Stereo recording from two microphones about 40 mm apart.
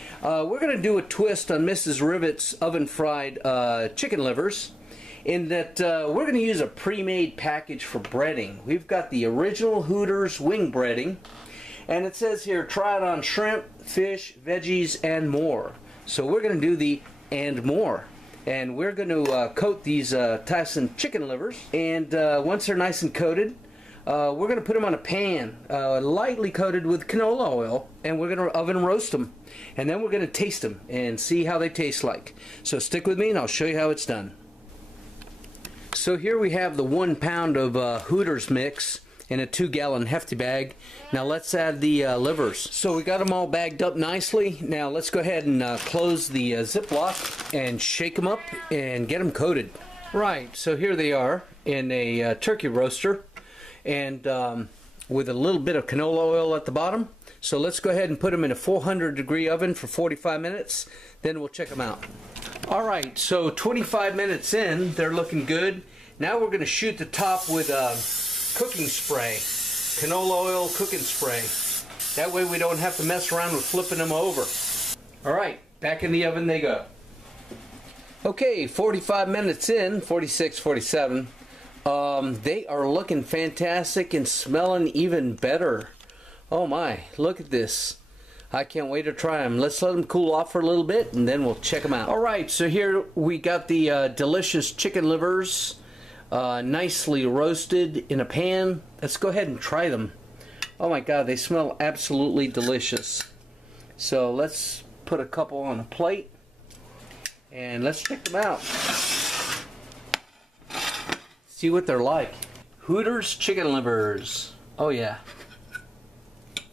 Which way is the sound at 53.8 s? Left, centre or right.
Left.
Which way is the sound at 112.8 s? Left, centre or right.
Centre.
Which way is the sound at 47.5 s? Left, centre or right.
Centre.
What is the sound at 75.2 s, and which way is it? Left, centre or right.
Speech, centre.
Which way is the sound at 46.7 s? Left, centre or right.
Centre.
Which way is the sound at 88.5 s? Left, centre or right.
Centre.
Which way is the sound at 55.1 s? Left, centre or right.
Left.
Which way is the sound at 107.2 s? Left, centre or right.
Right.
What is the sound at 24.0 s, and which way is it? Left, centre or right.
Speech, left.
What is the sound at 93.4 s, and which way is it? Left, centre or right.
Speech, centre.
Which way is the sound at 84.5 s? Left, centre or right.
Right.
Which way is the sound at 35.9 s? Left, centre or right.
Left.